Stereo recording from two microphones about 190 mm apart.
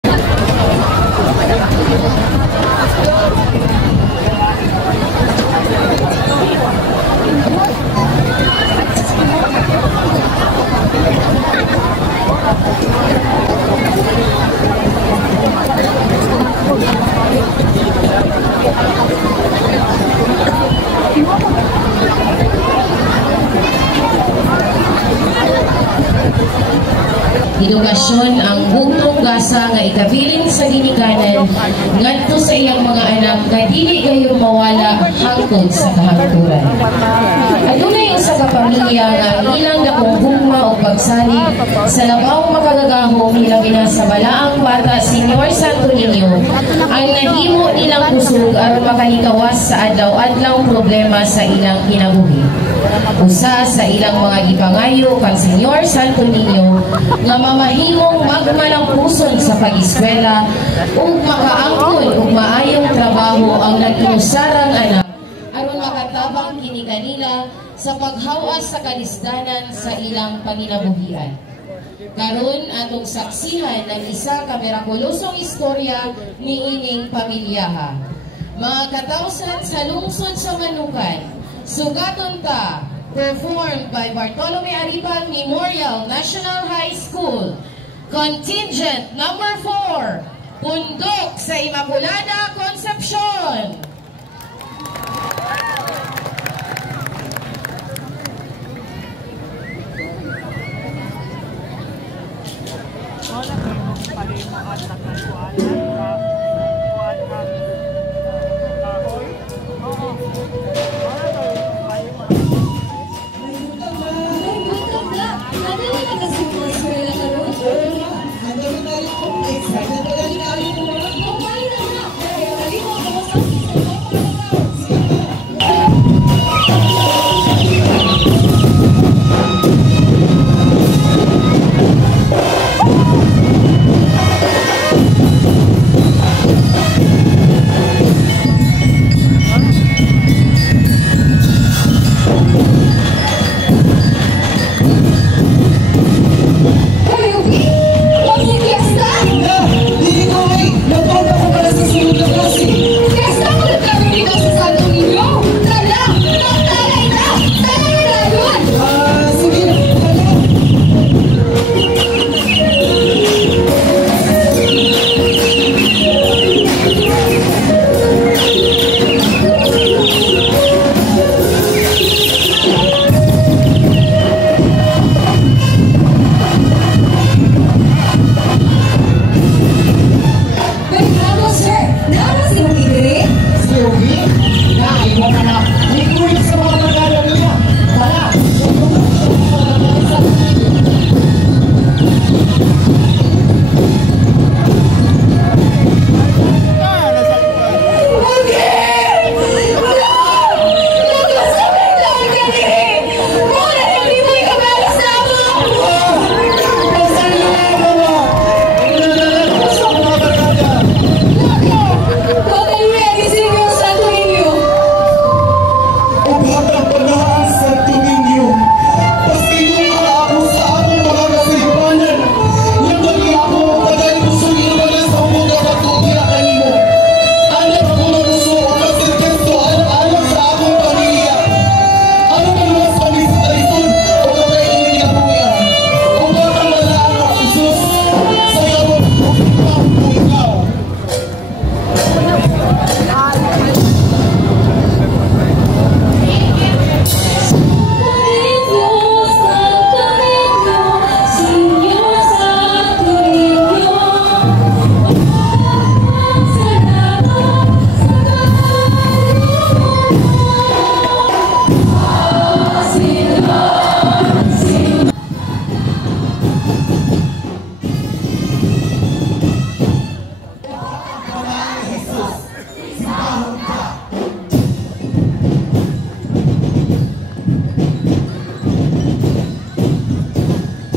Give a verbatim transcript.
Edukasyon ang butong gasa nga ikabilin sa ginikanan ngadto sa iyang mga anak nga dili gayud mawala hangtod sa kahangturan. Adunay usa ka pamilya nga ilang dakong gugma o pagsalig sa labawong makagagahom nilang ginasabalaang bata Senyor Santo Niño ang nahimo nilang kusog aron makalikawas sa adlaw-adlaw problema sa ilang kinabuhi. Usa sa ilang mga gipangayo kang Senyor Santo Niño nga mamahimong magmalangpuson sa pag-eskwela ug makaangkon ug maayong trabaho ang nagkinusarang anak aron makatabang kini kanila sa paghawas sa kalisdanan sa ilang panginabuhian. Karon atong saksihan ang isa ka mirakulosong istorya niining pamilyaha. Mga katawsan sa lungsod sa Manukan, sugaton ta, performed by Bartolome Aripal Memorial National High School. Contingent number four, Pundok sa Immaculada Concepcion.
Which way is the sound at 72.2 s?
25° left (ahead or behind).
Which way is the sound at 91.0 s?
10° left (ahead or behind).